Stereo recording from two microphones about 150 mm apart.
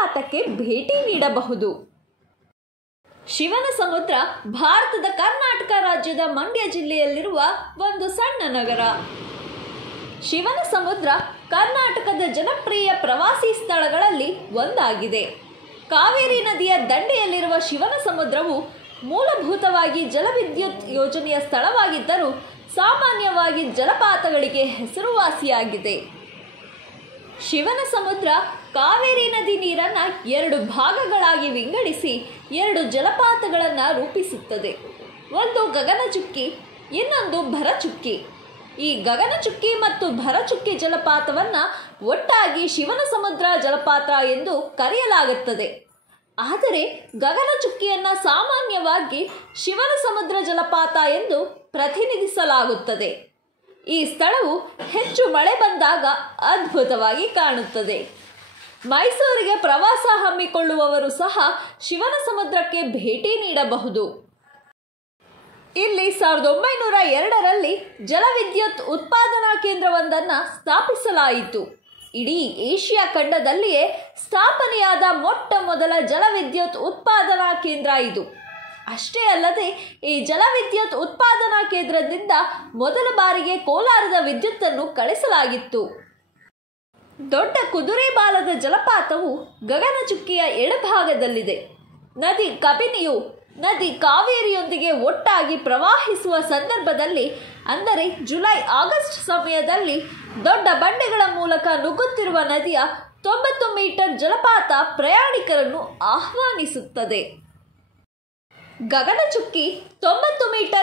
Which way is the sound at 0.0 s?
25° right (ahead or behind).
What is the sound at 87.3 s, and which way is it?
A woman's voice, 30° right (ahead or behind).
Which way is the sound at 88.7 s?
30° right (ahead or behind).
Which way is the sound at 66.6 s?
30° right (ahead or behind).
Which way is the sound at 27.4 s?
35° right (ahead or behind).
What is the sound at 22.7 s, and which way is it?
A woman's voice, 30° right (ahead or behind).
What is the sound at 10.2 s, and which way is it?
A woman's voice, 30° right (ahead or behind).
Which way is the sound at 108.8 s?
30° right (ahead or behind).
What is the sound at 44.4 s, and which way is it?
A woman's voice, 30° right (ahead or behind).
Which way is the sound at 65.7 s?
35° right (ahead or behind).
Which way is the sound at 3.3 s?
40° right (ahead or behind).